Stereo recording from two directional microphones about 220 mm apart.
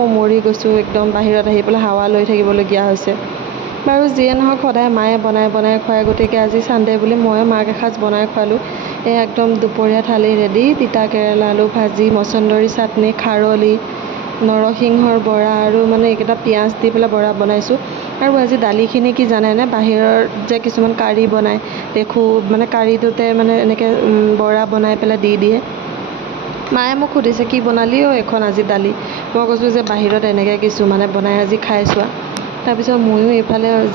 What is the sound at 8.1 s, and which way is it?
Speech, 40° right (ahead or behind).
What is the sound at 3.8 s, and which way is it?
Speech, 40° right (ahead or behind).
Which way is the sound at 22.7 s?
45° right (ahead or behind).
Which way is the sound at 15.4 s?
40° right (ahead or behind).